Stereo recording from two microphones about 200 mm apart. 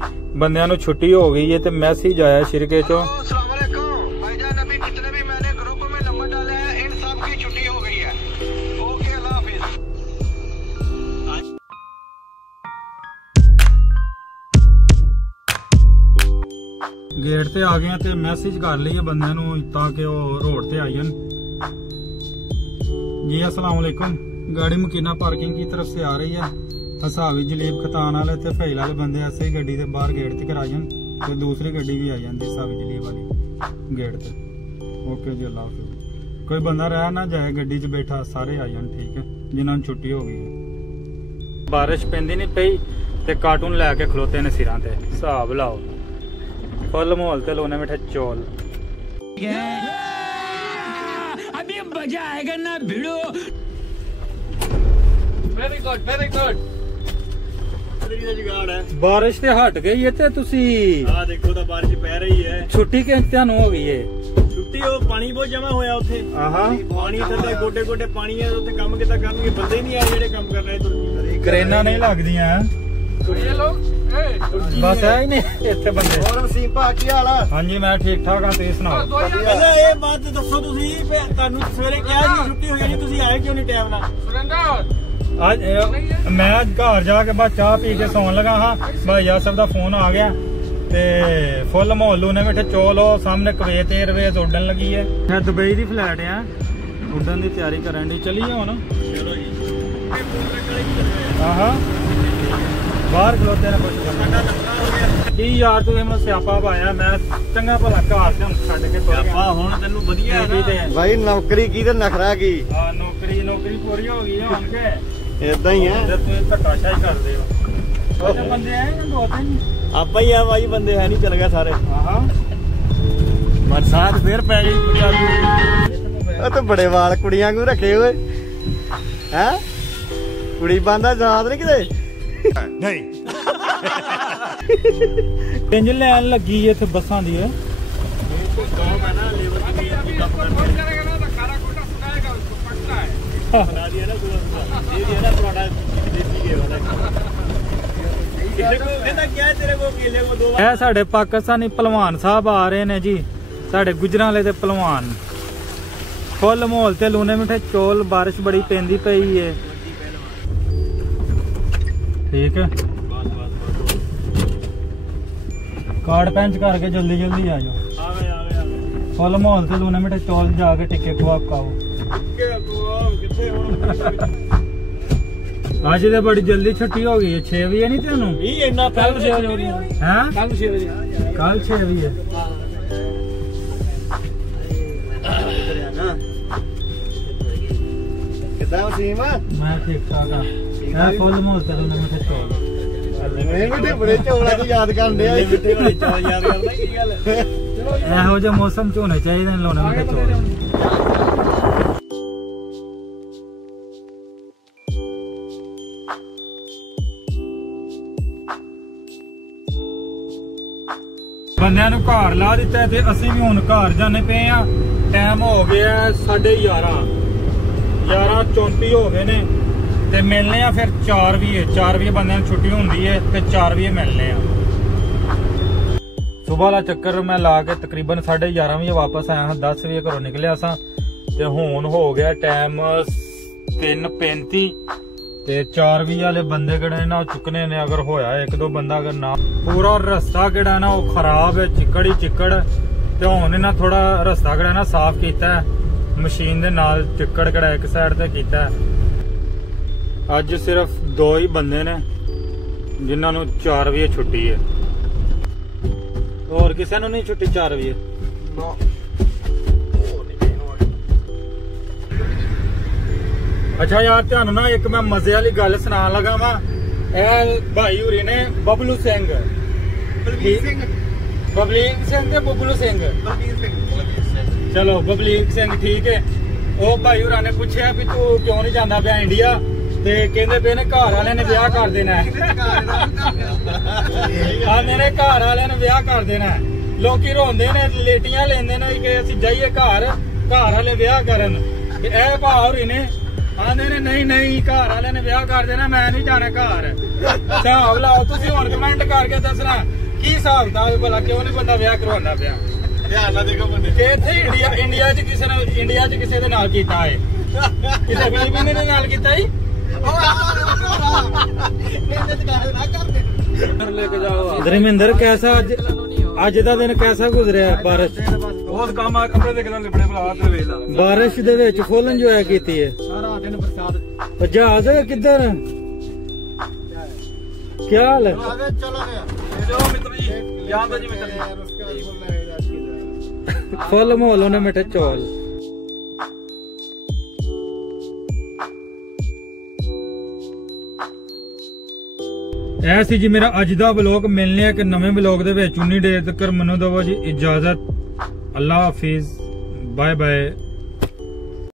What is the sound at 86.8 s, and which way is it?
A man's voice, 40° right (ahead or behind).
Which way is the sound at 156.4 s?
5° right (ahead or behind).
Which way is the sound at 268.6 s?
15° left (ahead or behind).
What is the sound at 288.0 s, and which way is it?
Speech, 35° left (ahead or behind).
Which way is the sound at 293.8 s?
50° left (ahead or behind).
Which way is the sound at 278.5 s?
25° left (ahead or behind).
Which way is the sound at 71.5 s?
50° right (ahead or behind).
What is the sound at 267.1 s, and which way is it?
Speech, 25° left (ahead or behind).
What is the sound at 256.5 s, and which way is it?
A man's voice, 40° right (ahead or behind).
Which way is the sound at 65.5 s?
5° right (ahead or behind).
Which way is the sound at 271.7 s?
25° left (ahead or behind).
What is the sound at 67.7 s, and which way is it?
Speech, 10° right (ahead or behind).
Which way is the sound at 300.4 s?
25° left (ahead or behind).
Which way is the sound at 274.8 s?
30° left (ahead or behind).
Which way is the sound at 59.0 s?
50° right (ahead or behind).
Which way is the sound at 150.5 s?
5° left (ahead or behind).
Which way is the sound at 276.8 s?
50° left (ahead or behind).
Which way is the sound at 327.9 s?
45° left (ahead or behind).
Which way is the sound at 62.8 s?
50° right (ahead or behind).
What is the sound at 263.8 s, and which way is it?
Speech, 10° left (ahead or behind).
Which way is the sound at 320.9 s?
45° left (ahead or behind).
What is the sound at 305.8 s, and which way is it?
Speech, 25° left (ahead or behind).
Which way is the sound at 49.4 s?
Centre (ahead or behind).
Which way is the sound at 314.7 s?
45° left (ahead or behind).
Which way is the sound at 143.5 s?
35° left (ahead or behind).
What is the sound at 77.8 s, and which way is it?
Speech, 30° right (ahead or behind).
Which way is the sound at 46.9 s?
5° right (ahead or behind).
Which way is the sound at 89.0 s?
40° right (ahead or behind).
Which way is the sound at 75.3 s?
40° right (ahead or behind).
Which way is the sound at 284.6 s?
30° left (ahead or behind).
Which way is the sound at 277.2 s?
60° left (ahead or behind).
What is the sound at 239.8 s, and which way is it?
Speech, 15° left (ahead or behind).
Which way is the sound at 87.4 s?
50° right (ahead or behind).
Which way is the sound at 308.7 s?
30° left (ahead or behind).